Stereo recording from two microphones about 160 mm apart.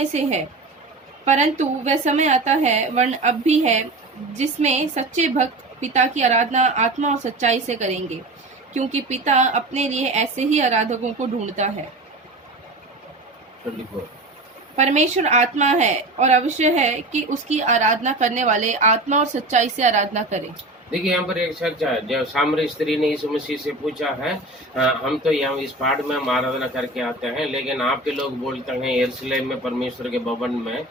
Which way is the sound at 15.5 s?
45° right (ahead or behind).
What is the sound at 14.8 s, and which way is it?
A woman's voice, 45° right (ahead or behind).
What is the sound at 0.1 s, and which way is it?
A woman's voice, 45° right (ahead or behind).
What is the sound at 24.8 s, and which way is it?
Speech, centre (ahead or behind).